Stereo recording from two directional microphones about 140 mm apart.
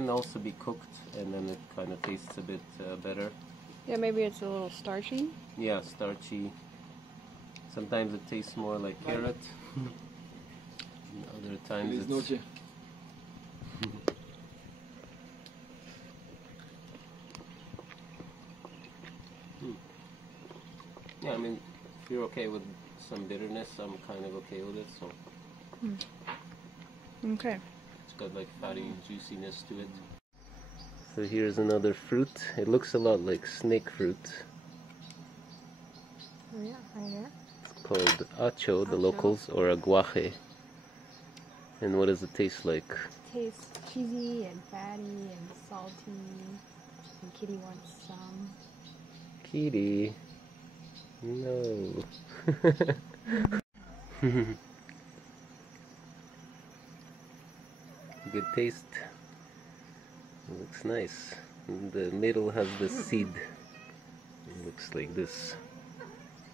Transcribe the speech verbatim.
can also be cooked, and then it kind of tastes a bit uh, better. Yeah, maybe it's a little starchy. Yeah, starchy. Sometimes it tastes more like carrot. Other times it's... hmm. Yeah, I mean, if you're okay with some bitterness, I'm kind of okay with it, so... Mm. Okay. It's got like fatty juiciness to it. So here's another fruit. It looks a lot like snake fruit. Oh yeah, right here. It's called acho, the acho. locals, or aguaje. And what does it taste like? It tastes cheesy and fatty and salty. And Kitty wants some. Kitty. No. Good taste. It looks nice. And the middle has the seed. It looks like this.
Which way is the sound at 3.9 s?
5° right (ahead or behind).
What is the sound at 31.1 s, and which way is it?
Speech, 25° left (ahead or behind).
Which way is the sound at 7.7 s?
25° left (ahead or behind).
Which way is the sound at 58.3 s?
10° left (ahead or behind).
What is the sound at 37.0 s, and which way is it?
Speech, 5° right (ahead or behind).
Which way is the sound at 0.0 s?
20° left (ahead or behind).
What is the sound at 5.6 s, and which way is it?
Speech, 20° left (ahead or behind).